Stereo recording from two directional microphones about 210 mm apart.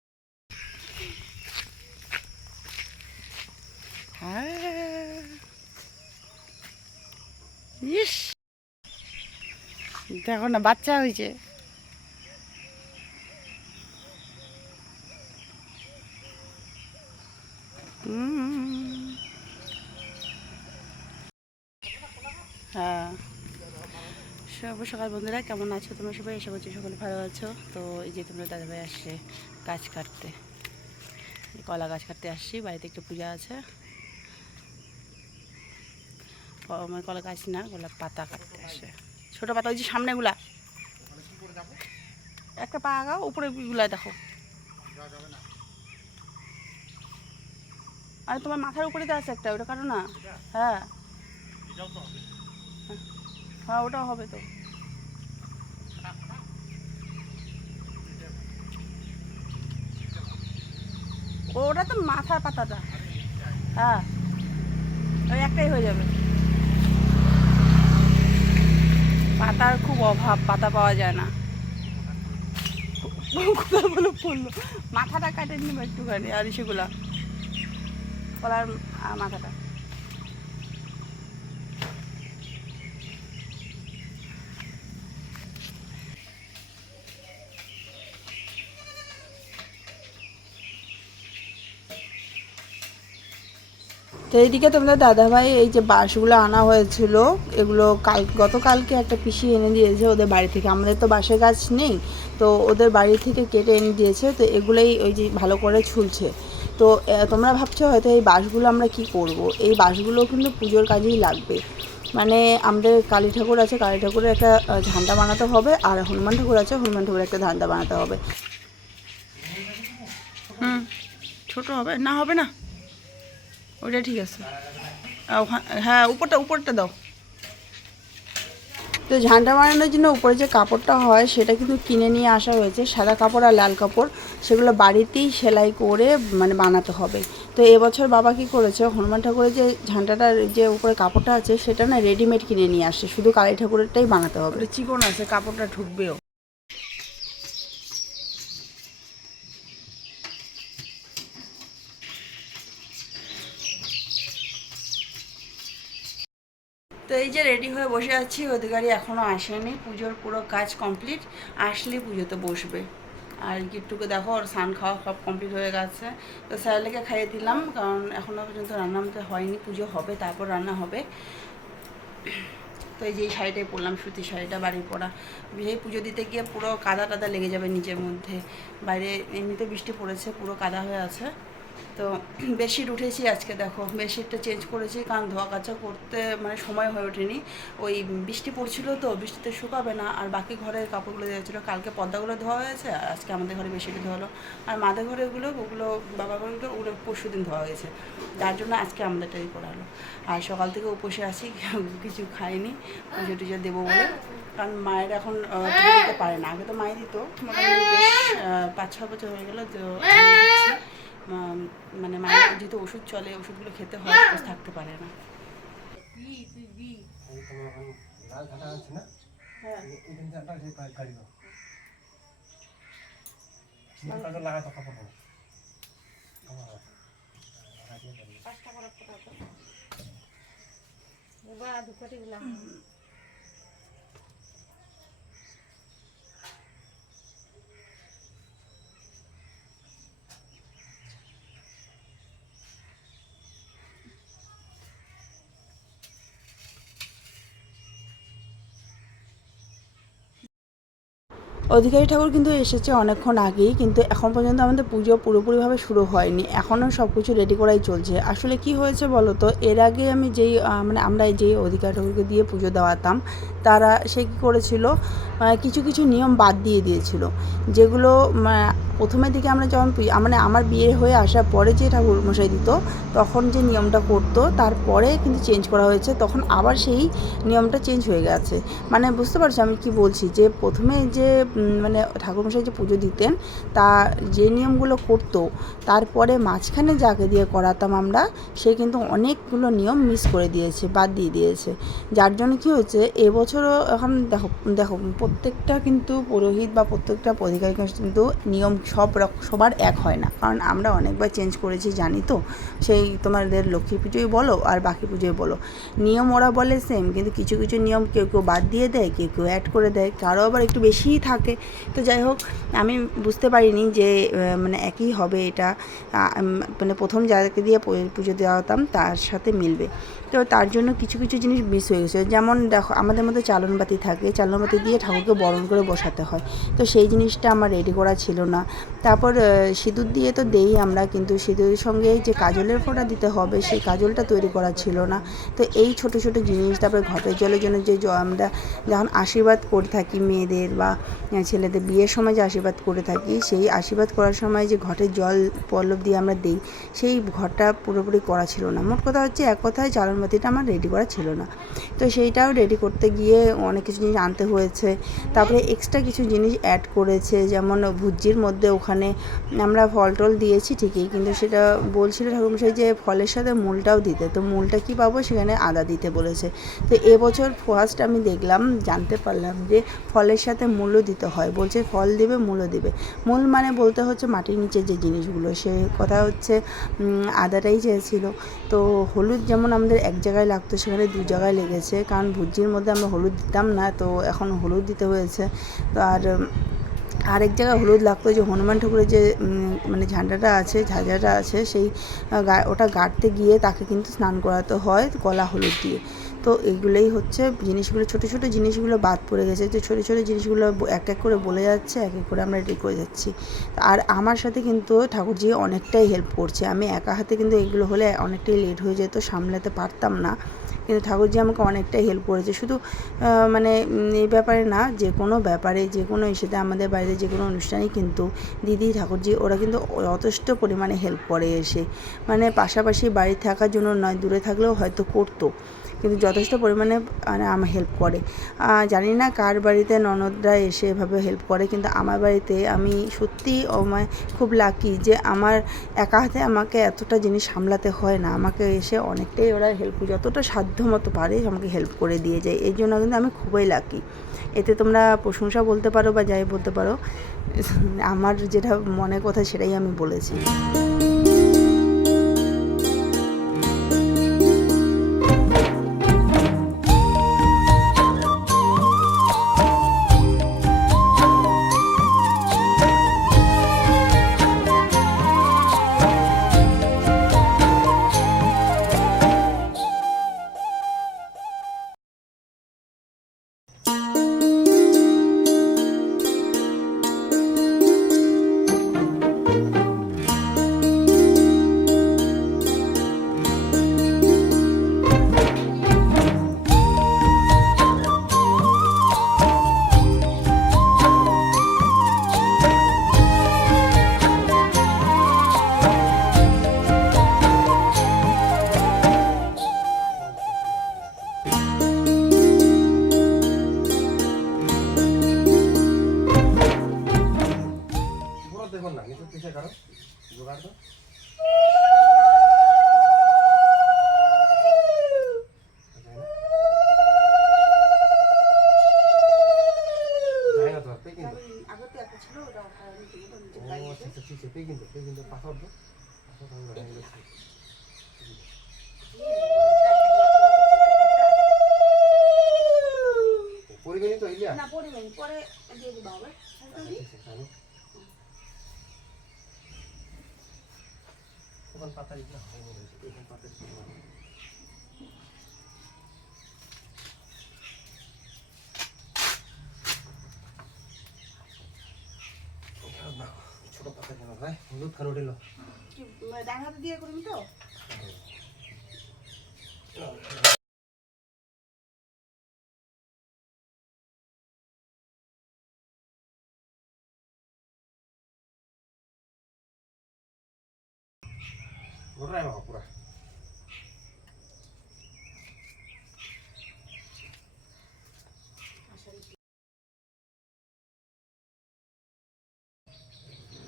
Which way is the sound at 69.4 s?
5° left (ahead or behind).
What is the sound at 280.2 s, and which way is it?
Speech, 15° left (ahead or behind).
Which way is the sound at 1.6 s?
20° left (ahead or behind).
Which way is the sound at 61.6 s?
10° left (ahead or behind).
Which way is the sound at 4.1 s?
5° left (ahead or behind).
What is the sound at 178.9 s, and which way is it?
A woman's voice, centre (ahead or behind).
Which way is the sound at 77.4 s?
55° right (ahead or behind).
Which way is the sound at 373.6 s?
15° left (ahead or behind).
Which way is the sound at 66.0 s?
40° left (ahead or behind).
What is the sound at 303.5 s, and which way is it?
A woman's voice, 15° left (ahead or behind).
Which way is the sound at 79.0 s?
15° left (ahead or behind).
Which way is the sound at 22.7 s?
Centre (ahead or behind).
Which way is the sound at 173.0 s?
Centre (ahead or behind).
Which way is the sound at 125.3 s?
Centre (ahead or behind).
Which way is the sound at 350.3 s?
15° left (ahead or behind).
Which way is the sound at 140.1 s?
20° left (ahead or behind).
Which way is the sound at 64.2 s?
40° left (ahead or behind).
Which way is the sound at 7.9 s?
Centre (ahead or behind).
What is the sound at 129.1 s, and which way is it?
Speech, 20° left (ahead or behind).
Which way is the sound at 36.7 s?
Centre (ahead or behind).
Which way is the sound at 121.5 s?
Centre (ahead or behind).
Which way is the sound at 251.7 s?
25° left (ahead or behind).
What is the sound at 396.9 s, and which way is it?
Speech, 15° left (ahead or behind).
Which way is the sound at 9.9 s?
Centre (ahead or behind).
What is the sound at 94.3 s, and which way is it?
A woman's voice, 25° left (ahead or behind).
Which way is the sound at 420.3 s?
15° left (ahead or behind).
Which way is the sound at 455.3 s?
Centre (ahead or behind).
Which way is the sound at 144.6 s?
5° left (ahead or behind).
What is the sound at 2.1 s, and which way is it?
Walk, 10° left (ahead or behind).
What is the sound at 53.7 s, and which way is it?
Speech, 10° left (ahead or behind).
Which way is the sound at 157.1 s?
Centre (ahead or behind).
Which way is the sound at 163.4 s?
5° left (ahead or behind).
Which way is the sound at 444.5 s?
10° left (ahead or behind).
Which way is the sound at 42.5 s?
Centre (ahead or behind).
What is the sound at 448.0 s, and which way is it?
A man's voice, 15° left (ahead or behind).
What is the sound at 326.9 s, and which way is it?
A woman's voice, 25° left (ahead or behind).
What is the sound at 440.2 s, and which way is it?
A woman's voice, 10° left (ahead or behind).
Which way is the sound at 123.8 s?
Centre (ahead or behind).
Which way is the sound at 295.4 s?
25° left (ahead or behind).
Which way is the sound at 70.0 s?
5° left (ahead or behind).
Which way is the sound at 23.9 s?
Centre (ahead or behind).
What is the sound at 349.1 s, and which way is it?
A woman's voice, 10° left (ahead or behind).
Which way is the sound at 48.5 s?
Centre (ahead or behind).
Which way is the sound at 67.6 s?
Centre (ahead or behind).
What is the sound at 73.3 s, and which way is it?
Speech, 5° left (ahead or behind).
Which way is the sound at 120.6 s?
Centre (ahead or behind).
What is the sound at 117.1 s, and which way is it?
Speech, 15° left (ahead or behind).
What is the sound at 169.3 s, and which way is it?
A woman's voice, centre (ahead or behind).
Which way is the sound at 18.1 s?
Centre (ahead or behind).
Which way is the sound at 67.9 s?
25° right (ahead or behind).